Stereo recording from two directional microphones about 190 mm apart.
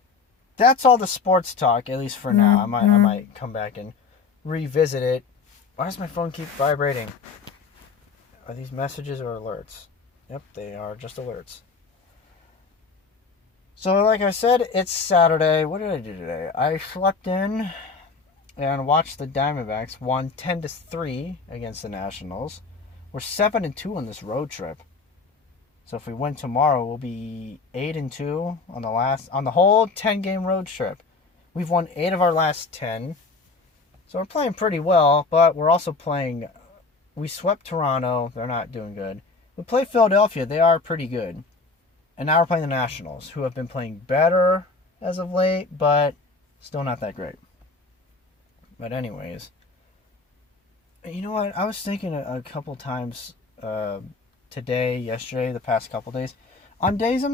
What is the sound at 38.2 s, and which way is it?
Speech, 35° left (ahead or behind).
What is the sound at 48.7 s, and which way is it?
Speech, 30° left (ahead or behind).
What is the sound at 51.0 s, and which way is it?
Speech, 30° left (ahead or behind).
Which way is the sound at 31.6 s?
30° left (ahead or behind).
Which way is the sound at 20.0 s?
35° left (ahead or behind).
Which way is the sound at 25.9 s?
35° left (ahead or behind).